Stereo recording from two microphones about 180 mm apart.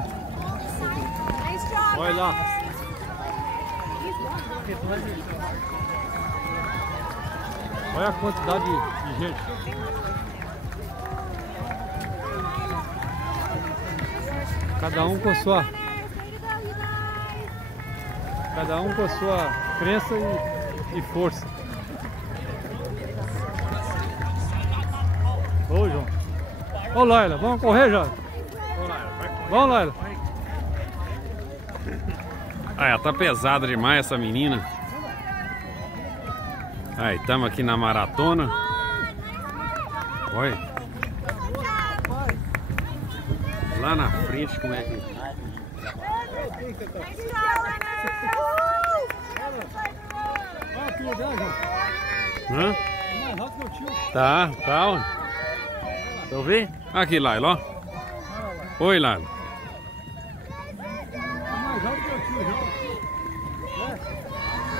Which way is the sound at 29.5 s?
Centre (ahead or behind).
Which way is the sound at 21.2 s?
5° right (ahead or behind).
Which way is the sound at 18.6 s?
Centre (ahead or behind).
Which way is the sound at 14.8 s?
20° right (ahead or behind).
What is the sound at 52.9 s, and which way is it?
Bleat, 50° left (ahead or behind).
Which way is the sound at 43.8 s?
10° left (ahead or behind).